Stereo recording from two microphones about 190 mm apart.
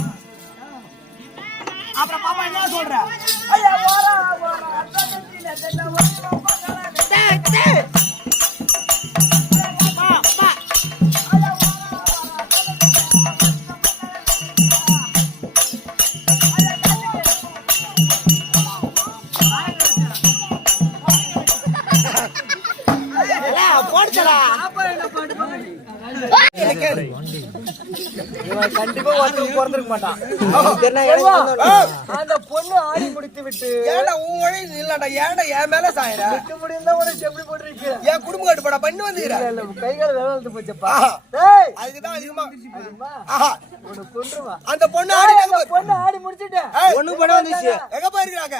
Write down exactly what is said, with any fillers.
அப்புறம் பாப்பா என்ன சொல்ற? ஐயா வாரா வாரா அத்தகத்தில தென்ன வர பக்கல டே டே பா பா ஐயா வாரா வாரா ஐயா போடுடா பாப்பா என்ன பாடு பாடு இவன் கண்டிப்பா ஒருத்தருக்கு பிறந்திருக்க மாட்டான். அந்த பொண்ணு ஆடி முடித்து விட்டு ஏடா உன் வழி இல்லடா ஏடா என் மேல சாயற விட்டு முடிந்தா உனக்கு எப்படி போட்டுருக்கு என் குடும்ப கட்டு போடா பண்ணி வந்துற இல்ல கைகால வேலந்து போச்சப்பா. டேய் அதுதான் அதிகமா ஆஹா உன கொன்றுவா அந்த பொண்ணு ஆடி அந்த பொண்ணு ஆடி முடிச்சிட்டே ஒண்ணு படம் வந்துச்சு எங்க போயிருக்காங்க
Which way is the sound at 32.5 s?
Centre (ahead or behind).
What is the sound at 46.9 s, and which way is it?
Speech, 40° left (ahead or behind).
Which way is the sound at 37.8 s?
Centre (ahead or behind).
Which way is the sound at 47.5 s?
Centre (ahead or behind).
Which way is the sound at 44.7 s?
Centre (ahead or behind).